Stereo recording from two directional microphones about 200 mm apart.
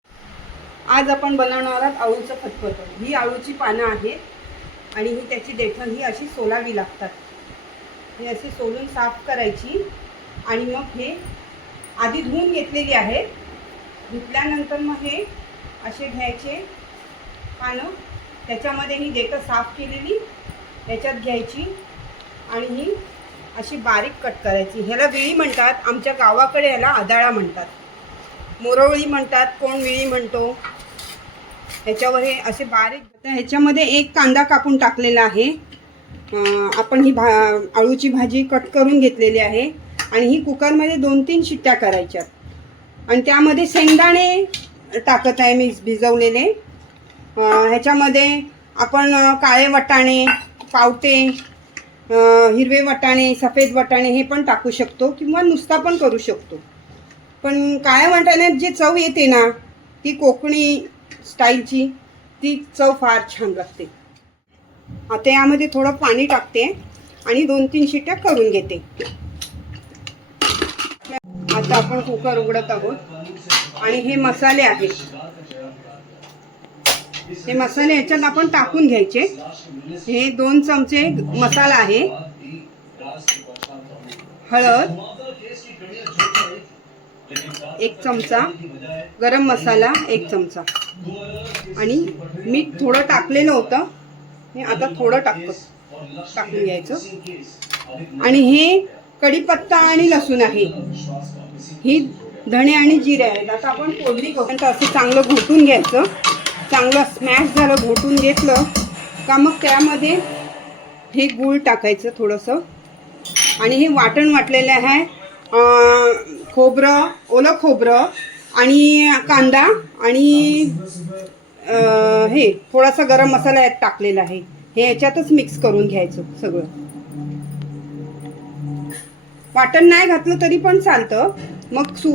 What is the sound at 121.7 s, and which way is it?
A woman's voice, 35° right (ahead or behind).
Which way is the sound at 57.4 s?
20° right (ahead or behind).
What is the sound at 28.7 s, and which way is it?
A woman's voice, 40° right (ahead or behind).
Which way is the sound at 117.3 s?
35° right (ahead or behind).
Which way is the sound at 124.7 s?
30° right (ahead or behind).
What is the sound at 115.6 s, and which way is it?
A woman's voice, 25° right (ahead or behind).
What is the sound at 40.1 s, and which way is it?
A woman's voice, 35° right (ahead or behind).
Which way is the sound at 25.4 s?
40° right (ahead or behind).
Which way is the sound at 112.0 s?
10° right (ahead or behind).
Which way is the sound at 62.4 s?
30° right (ahead or behind).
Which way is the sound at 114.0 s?
10° right (ahead or behind).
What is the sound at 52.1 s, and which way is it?
Speech, 25° right (ahead or behind).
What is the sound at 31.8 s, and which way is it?
A woman's voice, 40° right (ahead or behind).